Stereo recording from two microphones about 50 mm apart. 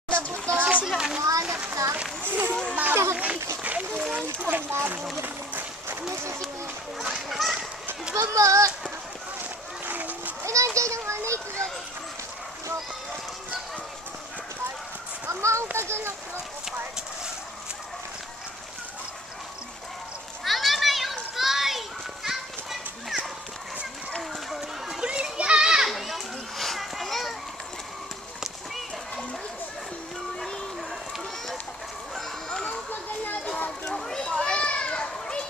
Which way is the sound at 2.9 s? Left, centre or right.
Right.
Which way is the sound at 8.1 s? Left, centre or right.
Right.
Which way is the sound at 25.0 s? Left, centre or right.
Right.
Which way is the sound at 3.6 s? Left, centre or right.
Right.